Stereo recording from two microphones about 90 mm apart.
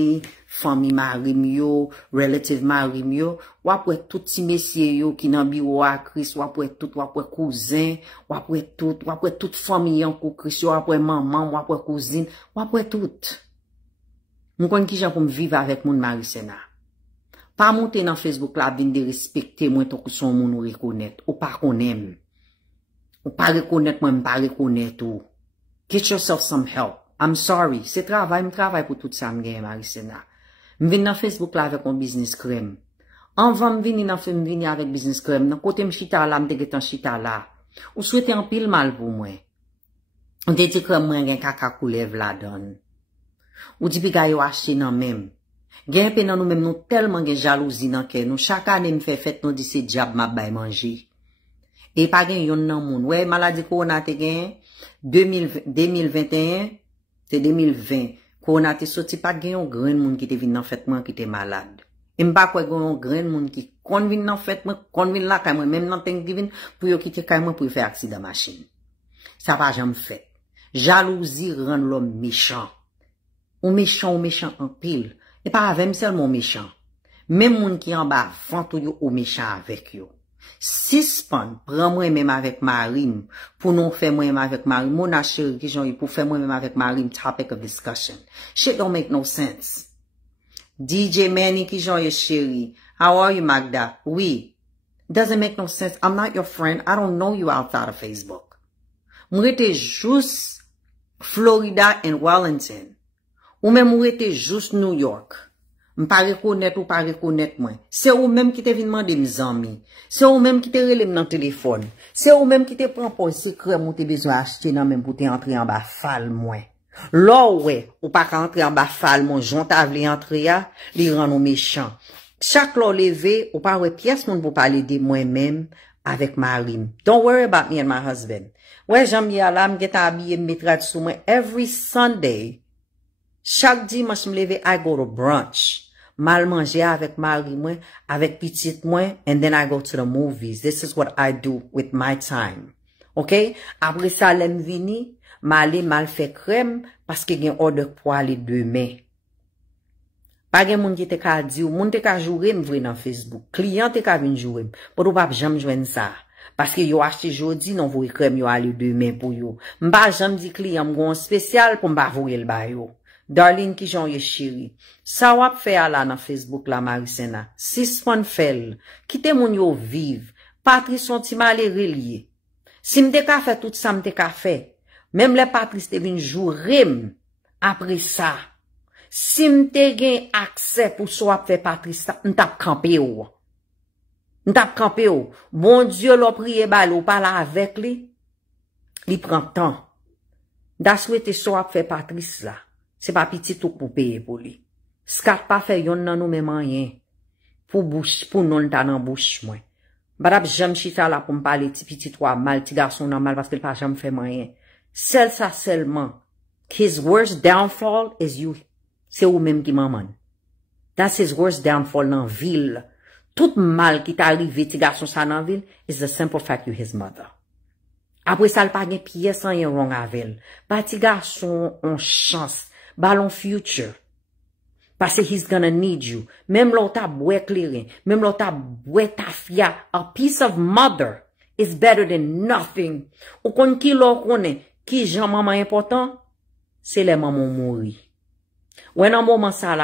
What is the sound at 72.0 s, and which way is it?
Speech, 40° right (ahead or behind).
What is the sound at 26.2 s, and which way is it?
A woman's voice, 55° right (ahead or behind).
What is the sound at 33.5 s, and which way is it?
A woman's voice, 55° right (ahead or behind).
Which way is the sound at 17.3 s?
50° right (ahead or behind).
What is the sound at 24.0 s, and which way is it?
A woman's voice, 50° right (ahead or behind).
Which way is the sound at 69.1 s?
55° right (ahead or behind).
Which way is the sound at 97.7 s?
40° right (ahead or behind).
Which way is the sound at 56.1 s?
35° right (ahead or behind).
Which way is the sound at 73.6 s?
55° right (ahead or behind).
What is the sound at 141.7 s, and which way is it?
Speech, 25° right (ahead or behind).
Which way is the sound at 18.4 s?
45° right (ahead or behind).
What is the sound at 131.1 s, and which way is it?
Speech, 25° right (ahead or behind).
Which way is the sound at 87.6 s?
55° right (ahead or behind).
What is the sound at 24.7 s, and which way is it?
Speech, 35° right (ahead or behind).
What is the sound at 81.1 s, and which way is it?
Speech, 35° right (ahead or behind).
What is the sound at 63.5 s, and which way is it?
A woman's voice, 40° right (ahead or behind).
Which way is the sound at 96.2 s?
35° right (ahead or behind).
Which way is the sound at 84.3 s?
20° right (ahead or behind).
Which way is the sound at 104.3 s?
60° right (ahead or behind).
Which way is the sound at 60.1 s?
35° right (ahead or behind).